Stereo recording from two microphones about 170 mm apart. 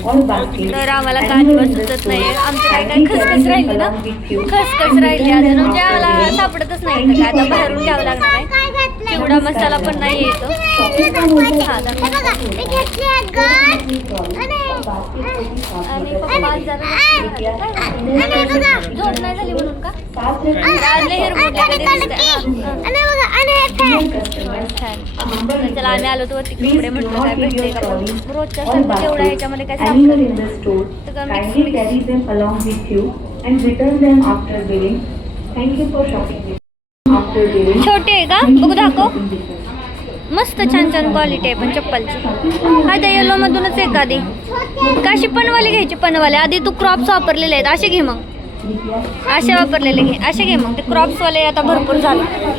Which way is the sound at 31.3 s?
5° right (ahead or behind).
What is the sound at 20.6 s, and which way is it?
Speech, 20° right (ahead or behind).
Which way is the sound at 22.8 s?
10° right (ahead or behind).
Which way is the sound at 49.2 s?
10° right (ahead or behind).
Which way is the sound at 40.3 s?
10° right (ahead or behind).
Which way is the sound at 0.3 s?
5° left (ahead or behind).